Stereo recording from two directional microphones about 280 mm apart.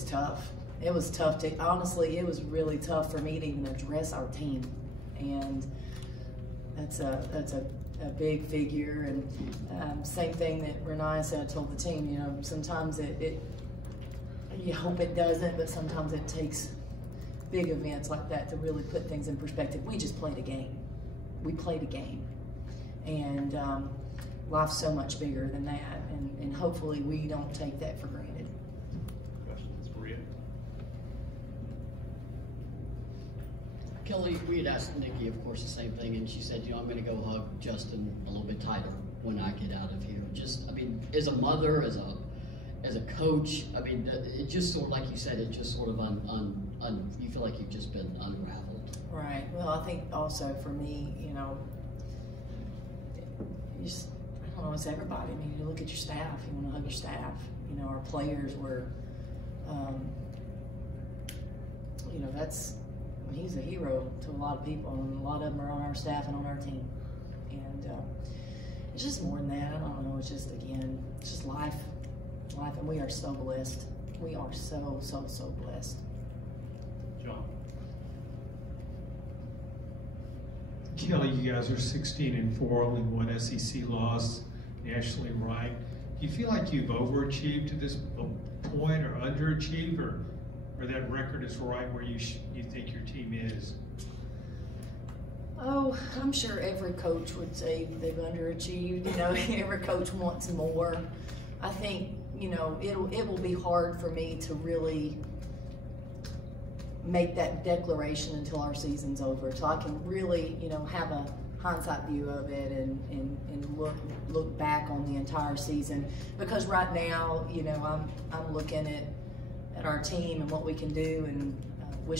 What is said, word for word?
It's tough. It was tough to, honestly, it was really tough for me to even address our team. And that's a, that's a, a big figure. And um, same thing that Renaya said, I told the team, you know, sometimes it, it, you hope it doesn't, but sometimes it takes big events like that to really put things in perspective. We just played a game. We played a game. And um, life's so much bigger than that. And, and hopefully we don't take that for granted. Questions for you? Kelly, we had asked Nikki, of course, the same thing, and she said, you know, I'm going to go hug Justin a little bit tighter when I get out of here. Just, I mean, as a mother, as a as a coach, I mean, it just sort of, like you said, it just sort of, un, un, un, you feel like you've just been unraveled. Right. Well, I think also for me, you know, you just, I don't know, it's everybody. I mean, you look at your staff, you want to hug your staff. You know, our players were, um, you know, that's, I mean, he's a hero to a lot of people, and a lot of them are on our staff and on our team. And uh, it's just more than that. I don't know. It's just, again, it's just life. Life, and we are so blessed. We are so, so, so blessed. John. Kelly, you guys are sixteen and four, only one S E C loss, nationally ranked. Do you feel like you've overachieved to this point, or underachieved, or, or that record is right where you sh you think your team is? Oh, I'm sure every coach would say they've underachieved. You know, every coach wants more. I think, you know, it'll, it will be hard for me to really make that declaration until our season's over, until I can really, you know, have a hindsight view of it and, and, and look look back on the entire season. Because right now, you know, I'm, I'm looking at, at our team and what we can do, and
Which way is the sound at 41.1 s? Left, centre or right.
Right.